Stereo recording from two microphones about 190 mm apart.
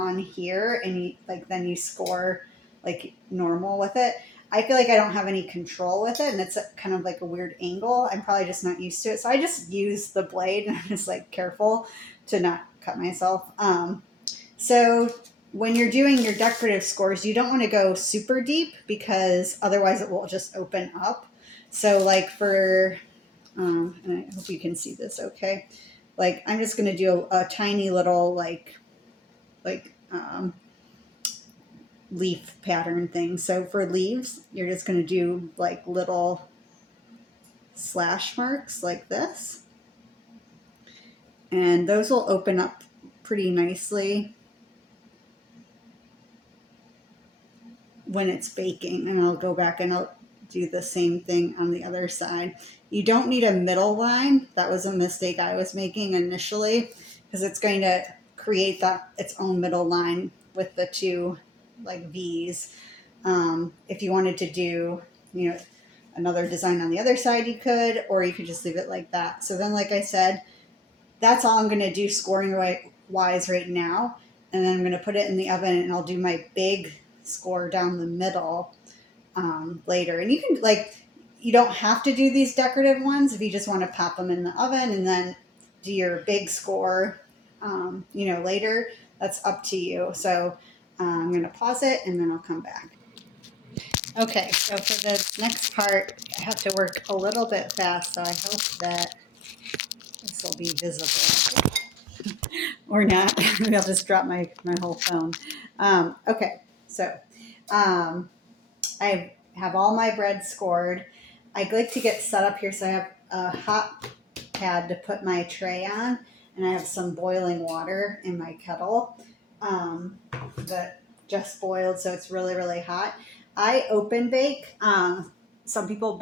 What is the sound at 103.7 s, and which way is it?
Speech, 60° right (ahead or behind).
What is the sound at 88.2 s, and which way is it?
A woman's voice, 40° right (ahead or behind).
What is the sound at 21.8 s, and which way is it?
Speech, 35° right (ahead or behind).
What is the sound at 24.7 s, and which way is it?
Speech, 35° right (ahead or behind).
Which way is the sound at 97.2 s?
45° right (ahead or behind).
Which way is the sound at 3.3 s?
40° right (ahead or behind).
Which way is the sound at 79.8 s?
40° right (ahead or behind).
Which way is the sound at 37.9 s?
25° right (ahead or behind).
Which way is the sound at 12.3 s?
40° right (ahead or behind).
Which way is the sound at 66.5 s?
40° right (ahead or behind).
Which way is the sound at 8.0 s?
40° right (ahead or behind).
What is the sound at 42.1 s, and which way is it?
Speech, 25° right (ahead or behind).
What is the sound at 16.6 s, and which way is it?
Speech, 45° right (ahead or behind).